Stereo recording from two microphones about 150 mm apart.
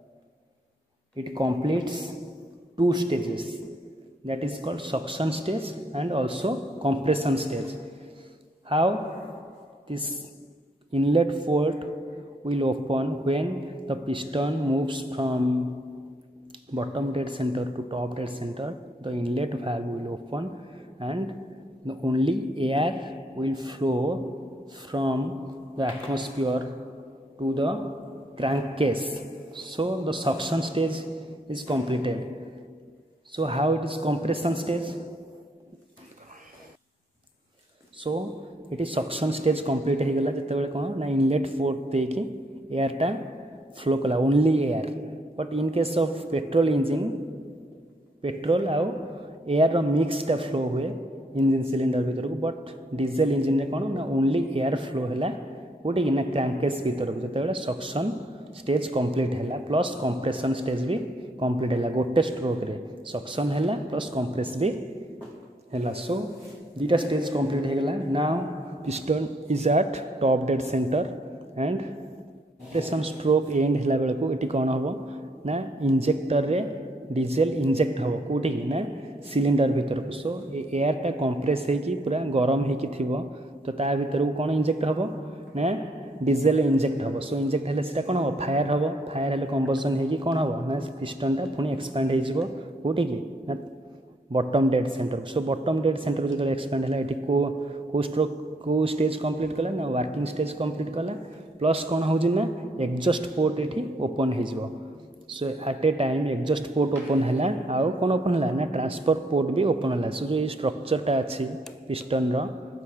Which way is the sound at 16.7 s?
35° right (ahead or behind).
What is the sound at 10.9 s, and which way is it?
A man's voice, 35° right (ahead or behind).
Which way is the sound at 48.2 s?
40° right (ahead or behind).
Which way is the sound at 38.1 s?
35° right (ahead or behind).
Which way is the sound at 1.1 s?
30° right (ahead or behind).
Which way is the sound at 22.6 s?
35° right (ahead or behind).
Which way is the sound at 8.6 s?
35° right (ahead or behind).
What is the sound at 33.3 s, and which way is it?
A man's voice, 35° right (ahead or behind).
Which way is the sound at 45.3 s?
40° right (ahead or behind).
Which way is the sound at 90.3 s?
35° right (ahead or behind).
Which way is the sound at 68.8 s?
45° right (ahead or behind).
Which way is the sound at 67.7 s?
35° right (ahead or behind).